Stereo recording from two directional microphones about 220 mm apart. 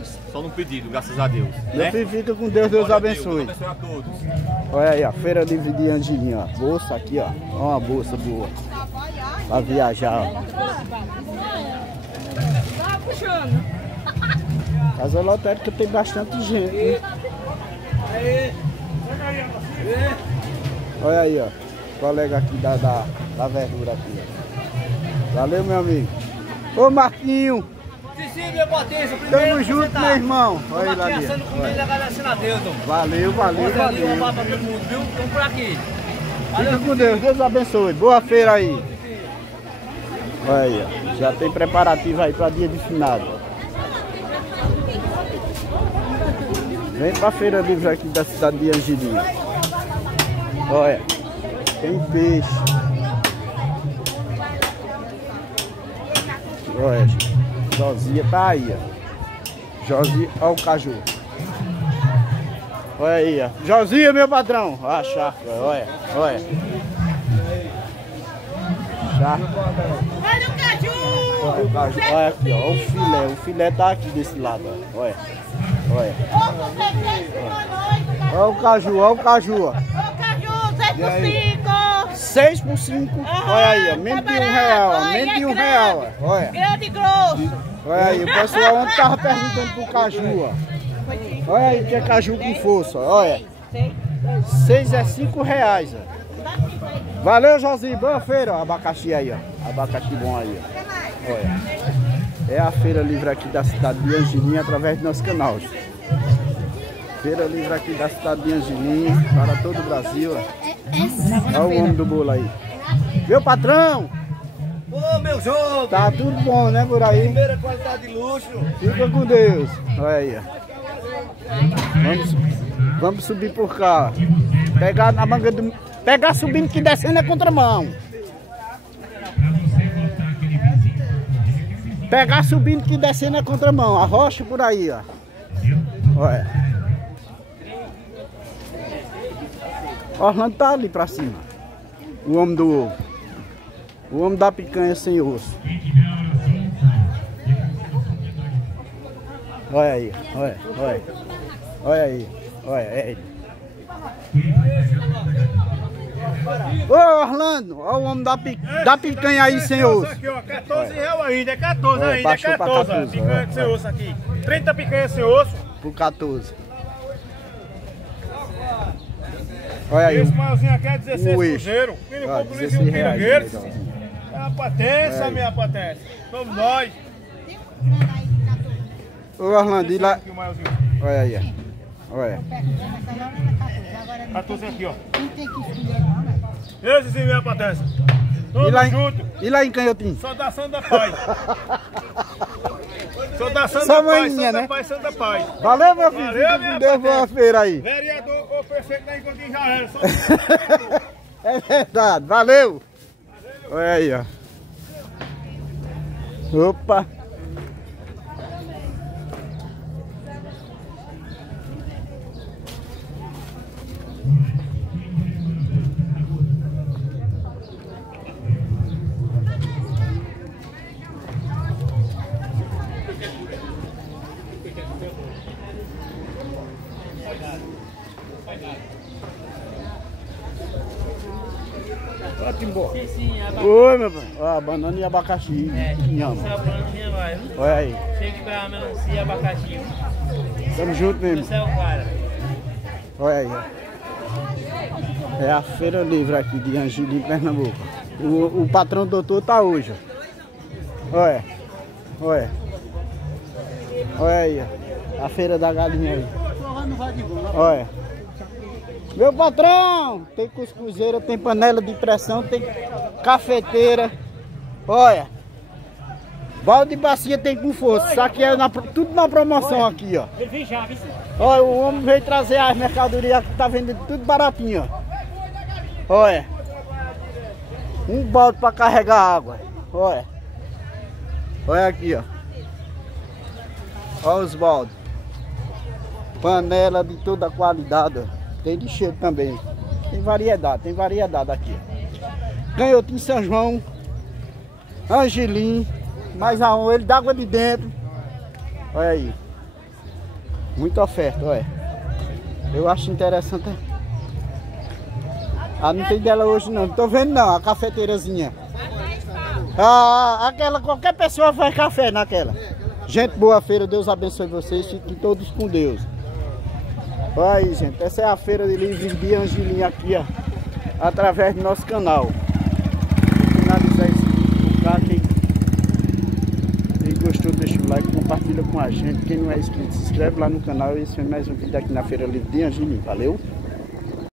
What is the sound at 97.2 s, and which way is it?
A man's voice, 10° left (ahead or behind).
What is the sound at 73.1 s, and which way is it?
Speech, centre (ahead or behind).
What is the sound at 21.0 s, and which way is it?
Speech, 25° right (ahead or behind).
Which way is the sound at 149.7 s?
10° left (ahead or behind).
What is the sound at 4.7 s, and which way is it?
A man's voice, 10° left (ahead or behind).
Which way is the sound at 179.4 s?
Centre (ahead or behind).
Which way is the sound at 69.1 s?
10° right (ahead or behind).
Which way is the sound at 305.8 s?
5° right (ahead or behind).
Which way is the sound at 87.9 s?
15° right (ahead or behind).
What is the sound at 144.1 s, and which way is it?
A man's voice, 5° right (ahead or behind).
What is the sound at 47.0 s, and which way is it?
Speech, 5° left (ahead or behind).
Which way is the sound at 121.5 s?
50° left (ahead or behind).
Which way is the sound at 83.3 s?
Centre (ahead or behind).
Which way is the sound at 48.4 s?
5° right (ahead or behind).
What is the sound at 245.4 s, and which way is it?
Speech, 25° right (ahead or behind).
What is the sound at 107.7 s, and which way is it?
A man's voice, 10° left (ahead or behind).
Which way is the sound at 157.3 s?
15° right (ahead or behind).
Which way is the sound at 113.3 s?
15° left (ahead or behind).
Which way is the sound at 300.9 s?
Centre (ahead or behind).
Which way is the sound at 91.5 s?
30° right (ahead or behind).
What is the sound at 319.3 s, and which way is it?
Speech, 15° left (ahead or behind).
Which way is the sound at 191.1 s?
15° right (ahead or behind).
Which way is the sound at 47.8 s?
15° left (ahead or behind).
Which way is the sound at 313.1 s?
Centre (ahead or behind).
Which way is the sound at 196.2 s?
5° left (ahead or behind).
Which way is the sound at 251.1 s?
15° left (ahead or behind).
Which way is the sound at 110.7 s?
50° left (ahead or behind).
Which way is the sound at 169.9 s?
5° right (ahead or behind).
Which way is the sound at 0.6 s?
5° right (ahead or behind).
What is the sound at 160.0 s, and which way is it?
A man's voice, centre (ahead or behind).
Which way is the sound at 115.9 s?
15° left (ahead or behind).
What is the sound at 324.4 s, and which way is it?
Vehicle, 30° right (ahead or behind).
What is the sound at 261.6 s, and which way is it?
Speech, 15° right (ahead or behind).